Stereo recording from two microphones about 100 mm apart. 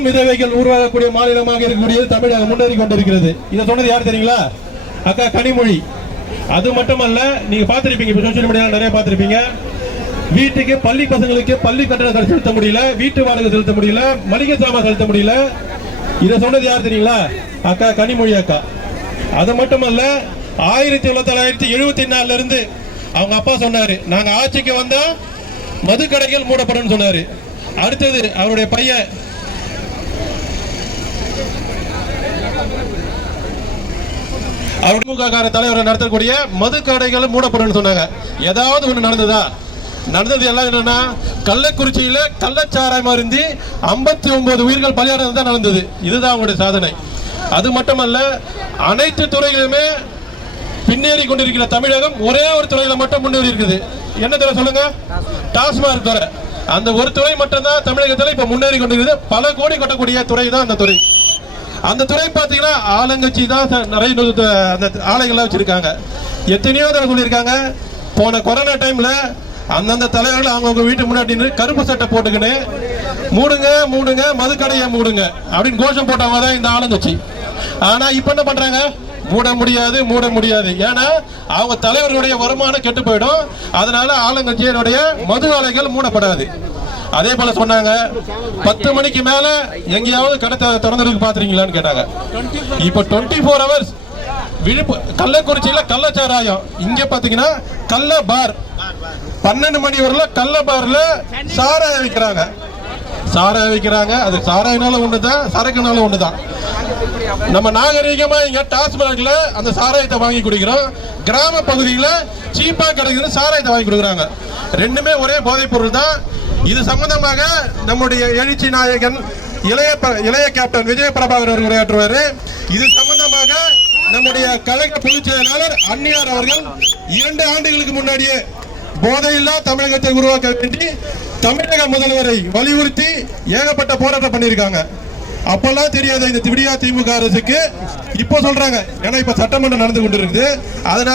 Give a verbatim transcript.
விதவைகள் உருவாகக்கூடிய மாநிலமாக இருக்கக்கூடிய தமிழகம் முன்னேறி கொண்டிருக்கிறது. இதை சொன்னது யார் தெரியுங்களா? அக்கா கனிமொழி. அது மட்டுமல்ல, நீங்க பாத்திருப்பீங்க, சோசியல் மீடியால நிறைய பாத்திருப்பீங்க. வீட்டுக்கு பள்ளி பசங்களுக்கு பள்ளி கட்டணம் செலுத்த முடியல, வீட்டு வாடகை செலுத்த முடியல, மளிகை சாமான் செலுத்த முடியல. இதை சொன்னது யார் தெரியுங்களா? அக்கா கனிமொழி அக்கா. அது மட்டுமல்ல, ஆயிரத்தி தொள்ளாயிரத்தி எழுபத்தி நாலுல இருந்து அவங்க அப்பா சொன்னாரு, நாங்க ஆட்சிக்கு வந்தா மது கடைகள் மூடப்படும் சொன்னாரு. அடுத்தது அவருடைய பையன் திமுக தலைவரை நடத்தக்கூடிய மது கடைகள் மூடப்படும் சொன்னாங்க. ஏதாவது ஒண்ணு நடந்ததா? நடந்தது எல்லாம் என்னன்னா, கள்ளக்குறிச்சியில கள்ளச்சாராயம் அருந்தி ஐம்பத்தி ஒன்பது உயிர்கள் பலியானது தான் நடந்தது. இதுதான் அவங்களுடைய சாதனை. அது மட்டுமல்ல, அனைத்து துறைகளுமே பின்னேறி கொண்டிருக்கிற தமிழகம் ஒரே ஒரு துறையில மட்டும் முன்னேறி இருக்குது. என்ன துறை சொல்லுங்க? டாஸ்மாக் துறை. அந்த ஒரு துறை மட்டும்தான் தமிழகத்தில் இப்ப முன்னேறி கொண்டிருக்கிறது. பல கோடி கட்டக்கூடிய துறை தான் அந்த துறை. அந்த துறை பாத்தீங்கன்னா ஆளுங்கட்சி தான் நிறைய அந்த ஆலைகள்லாம் வச்சிருக்காங்க. எத்தனையோ தடவை சொல்லியிருக்காங்க. போன கொரோனா டைம்ல அந்தந்த தலைவர்கள் அவங்கவுங்க வீட்டு முன்னாடி கருப்பு சட்டை போட்டுக்கின்னு மூடுங்க மூடுங்க மதுக்கடையை மூடுங்க அப்படின்னு கோஷம் போட்டவங்க தான் இந்த ஆளுங்கட்சி. ஆனா இப்ப என்ன பண்றாங்க? மூட முடியாது மூட முடியாது. ஏன்னா அவங்க தலைவர்களுடைய வருமானம் கெட்டு போயிடும். அதனால ஆளுங்கட்சியினுடைய மது ஆலைகள் மூடப்படாது. அதே போல சொன்னாங்க, பத்து மணிக்கு மேல எங்கேயாவது கடை திறந்திருக்கு பாத்துறீங்களான்னு கேட்டாங்க. இப்ப டுவெண்ட்டி போர் ஹவர்ஸ் விழுப்பு கள்ளக்குறிச்சியில கள்ளச்சாராயம், இங்க பாத்தீங்கன்னா கள்ள பார், பன்னெண்டு மணி வரல கள்ள பார்ல சாராயம் விற்கிறாங்க. சாராயம் விற்கிறாங்க. அது சாராயனால ஒண்ணுதான், சரக்குனால ஒண்ணுதான். நம்ம நாகரீகமா இங்க டாஸ்மாக்ல அந்த சாராயத்தை வாங்கி குடிக்கிறோம். கிராம பகுதியில சீப்பா கிடைக்கிற சாராயத்தை வாங்கி கொடுக்குறாங்க. ரெண்டுமே ஒரே போதைப் பொருள் தான். இது சம்பந்தமாக நம்முடைய எழுச்சி நாயகன் இளைய இளைய கேப்டன் விஜய பிரபாகர் உரையாற்றுவாரு. இது சம்பந்தமாக நம்முடைய கழக பொதுச் செயலாளர் அன்னியார் அவர்கள் இரண்டு ஆண்டுகளுக்கு முன்னாடியே போதையில்லா தமிழகத்தை உருவாக்க வேண்டி தமிழக முதல்வரை வலியுறுத்தி ஏகப்பட்ட போராட்டம் பண்ணியிருக்காங்க. அப்பெல்லாம் தெரியாத இந்த விடியா திமுக அரசுக்கு இப்ப சொல்றாங்க. ஏன்னா இப்ப சட்டமன்றம் நடந்து கொண்டிருக்குது. அதனால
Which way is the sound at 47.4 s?
55° left (ahead or behind).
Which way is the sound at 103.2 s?
55° left (ahead or behind).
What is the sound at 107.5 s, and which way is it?
A man's voice, 55° left (ahead or behind).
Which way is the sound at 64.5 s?
35° left (ahead or behind).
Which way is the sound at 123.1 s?
40° left (ahead or behind).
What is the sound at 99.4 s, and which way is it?
A man's voice, 35° left (ahead or behind).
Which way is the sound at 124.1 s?
40° left (ahead or behind).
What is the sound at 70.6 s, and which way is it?
A man's voice, 40° left (ahead or behind).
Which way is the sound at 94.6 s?
55° left (ahead or behind).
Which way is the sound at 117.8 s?
40° left (ahead or behind).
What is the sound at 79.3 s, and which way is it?
A man's voice, 45° left (ahead or behind).